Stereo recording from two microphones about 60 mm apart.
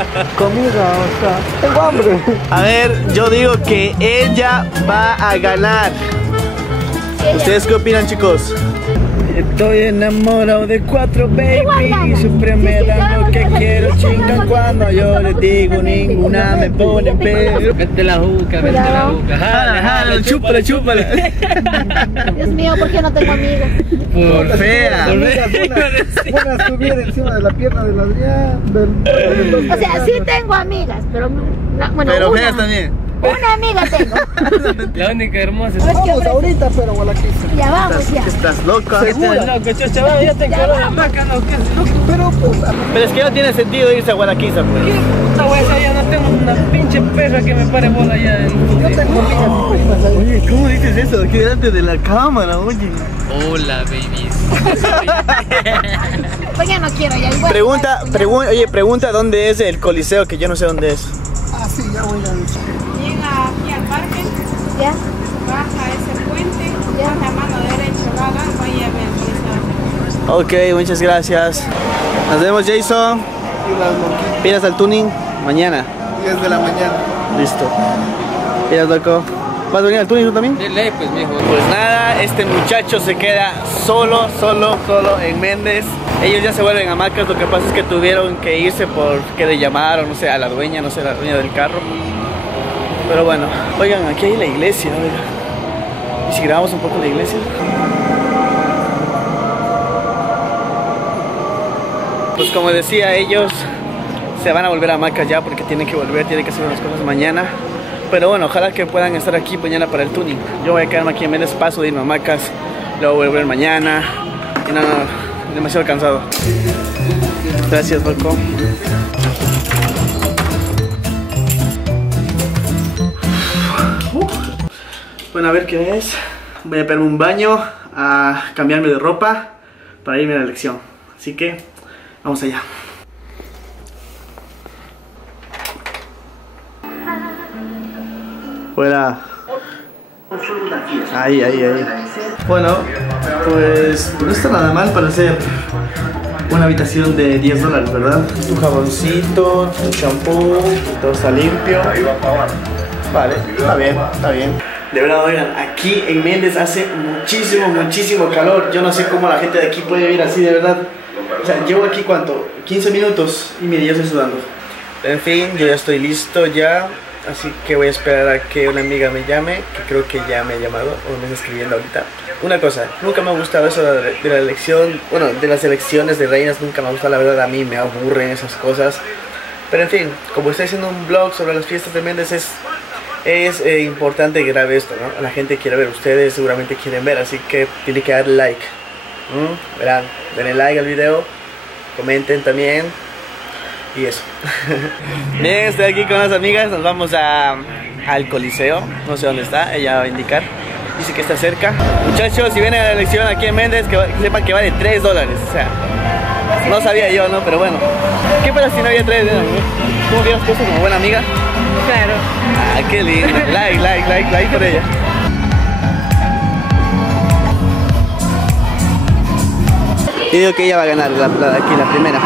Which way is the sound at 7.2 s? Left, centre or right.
Centre.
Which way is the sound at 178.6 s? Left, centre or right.
Centre.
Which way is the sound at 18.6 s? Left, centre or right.
Centre.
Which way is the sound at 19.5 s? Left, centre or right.
Centre.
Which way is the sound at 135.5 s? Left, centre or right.
Centre.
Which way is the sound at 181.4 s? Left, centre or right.
Centre.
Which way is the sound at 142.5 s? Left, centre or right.
Centre.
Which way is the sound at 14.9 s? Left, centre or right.
Left.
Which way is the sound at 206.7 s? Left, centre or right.
Centre.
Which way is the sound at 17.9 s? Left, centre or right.
Right.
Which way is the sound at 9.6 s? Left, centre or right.
Centre.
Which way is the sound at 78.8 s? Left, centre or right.
Right.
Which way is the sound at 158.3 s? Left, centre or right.
Centre.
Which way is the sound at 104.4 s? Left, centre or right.
Centre.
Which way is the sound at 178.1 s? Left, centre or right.
Centre.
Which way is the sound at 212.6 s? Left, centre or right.
Centre.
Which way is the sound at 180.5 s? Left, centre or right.
Centre.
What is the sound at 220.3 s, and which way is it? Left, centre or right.
Speech, centre.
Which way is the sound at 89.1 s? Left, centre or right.
Centre.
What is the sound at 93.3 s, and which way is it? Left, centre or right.
Speech, centre.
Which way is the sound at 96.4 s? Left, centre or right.
Centre.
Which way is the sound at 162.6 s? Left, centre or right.
Centre.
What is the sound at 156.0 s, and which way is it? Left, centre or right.
Speech, centre.